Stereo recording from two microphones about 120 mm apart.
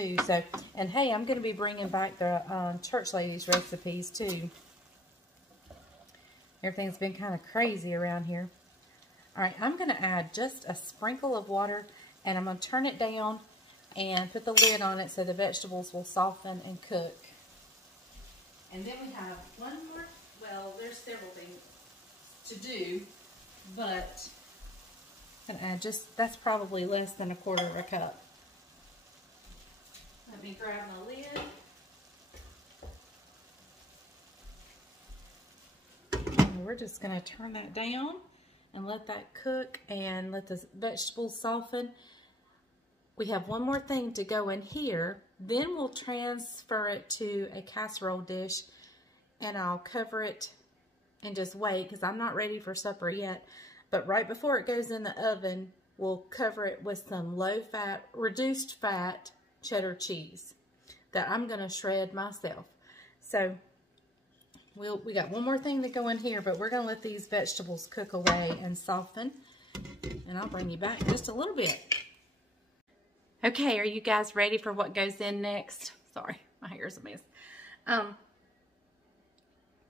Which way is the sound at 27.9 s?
90° left.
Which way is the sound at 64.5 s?
45° left (ahead or behind).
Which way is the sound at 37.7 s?
55° left (ahead or behind).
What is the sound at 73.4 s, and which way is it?
A woman's voice, 5° right (ahead or behind).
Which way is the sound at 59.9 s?
30° left (ahead or behind).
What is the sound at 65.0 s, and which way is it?
Speech, 40° left (ahead or behind).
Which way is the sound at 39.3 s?
25° left (ahead or behind).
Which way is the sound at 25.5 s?
45° left (ahead or behind).